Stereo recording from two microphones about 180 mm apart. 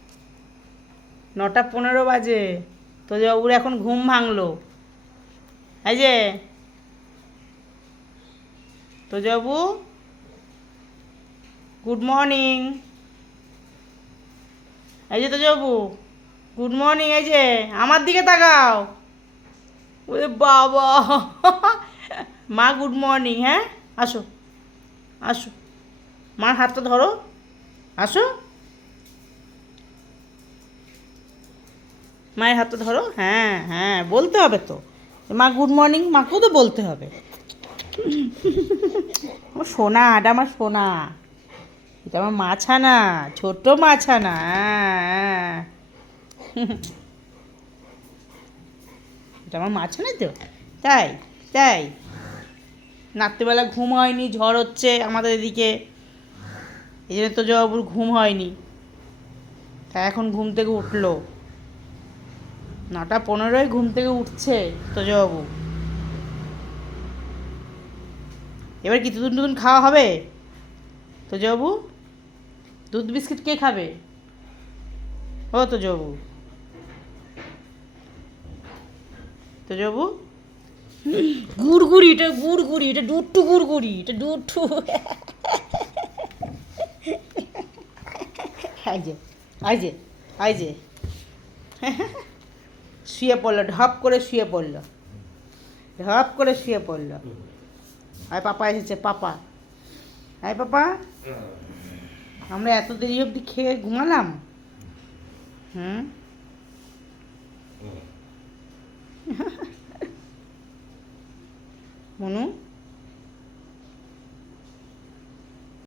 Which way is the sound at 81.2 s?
30° right (ahead or behind).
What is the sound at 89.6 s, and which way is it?
A woman's voice, 5° right (ahead or behind).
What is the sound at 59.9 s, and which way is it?
Speech, 5° right (ahead or behind).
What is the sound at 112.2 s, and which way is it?
Speech, 5° left (ahead or behind).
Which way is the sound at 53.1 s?
5° right (ahead or behind).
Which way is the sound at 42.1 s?
20° right (ahead or behind).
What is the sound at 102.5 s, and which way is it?
A woman's voice, 10° left (ahead or behind).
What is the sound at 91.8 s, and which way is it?
Speech, centre (ahead or behind).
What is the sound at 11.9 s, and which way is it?
Speech, 5° left (ahead or behind).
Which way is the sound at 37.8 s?
30° right (ahead or behind).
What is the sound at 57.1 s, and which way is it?
Speech, 5° right (ahead or behind).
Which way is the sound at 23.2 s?
5° left (ahead or behind).